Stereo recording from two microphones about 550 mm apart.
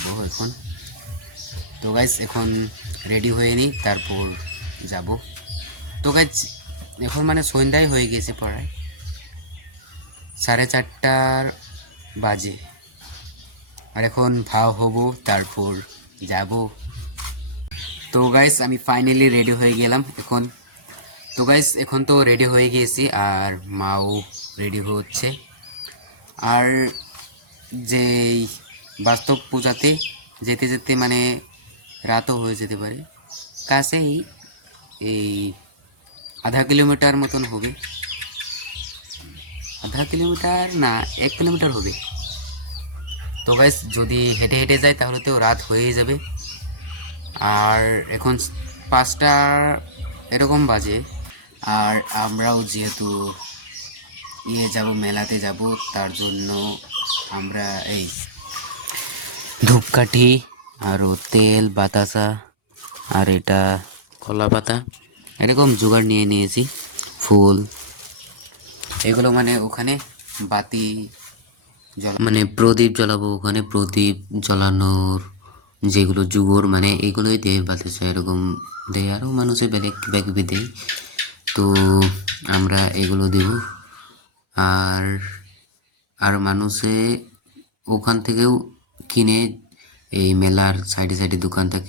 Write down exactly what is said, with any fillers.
এখন তো গাইস এখন রেডি হয়ে নিই, তারপর যাব। তো গাইস এখন মানে সন্ধ্যায় হয়ে গেছে, প্রায় সাড়ে চারটার বাজে, আর এখন ভাও হব, তারপর যাব। তো গাইস আমি ফাইনালি রেডি হয়ে গেলাম এখন। তো গাইস এখন তো রেডি হয়ে গেছি, আর মাও রেডি হচ্ছে। আর যে বাস্তব পূজাতে যেতে যেতে মানে রাতও হয়ে যেতে পারে, কাছেই এই আধা কিলোমিটার মতন হবে, আধা কিলোমিটার না এক কিলোমিটার হবে। তো গাইস যদি হেঁটে হেঁটে যায় তাহলে তো রাত হয়ে যাবে। আর এখন পাঁচটা এরকম বাজে, আর আমরাও যেহেতু ইয়ে যাব মেলাতে যাব, তার জন্য আমরা এই ধূপকাঠি আরও তেল, বাতাসা আর এটা কলা পাতা এরকম জোগাড় নিয়ে নিয়েছি, ফুল এগুলো মানে ওখানে বাতি জ্বলা মানে প্রদীপ জ্বলাবো, ওখানে প্রদীপ জ্বলানোর যেগুলো জুগোর মানে এগুলোই দেয়, বাতাসা এরকম দেয়, আরও মানুষে বেলেগ কিবা কিবি দেয়। তো আমরা এগুলো দেব, আর আর মানুষে ওখান থেকেও কিনে এই মেলার সাইডে সাইডে দোকান থাকে,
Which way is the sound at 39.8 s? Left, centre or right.
Right.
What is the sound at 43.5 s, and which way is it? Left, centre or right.
Speech, right.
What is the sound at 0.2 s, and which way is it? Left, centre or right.
Speech, right.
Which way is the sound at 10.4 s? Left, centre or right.
Right.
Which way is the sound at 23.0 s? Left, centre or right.
Right.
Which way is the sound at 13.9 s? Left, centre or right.
Right.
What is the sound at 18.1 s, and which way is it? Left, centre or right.
Speech, right.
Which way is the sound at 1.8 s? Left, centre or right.
Right.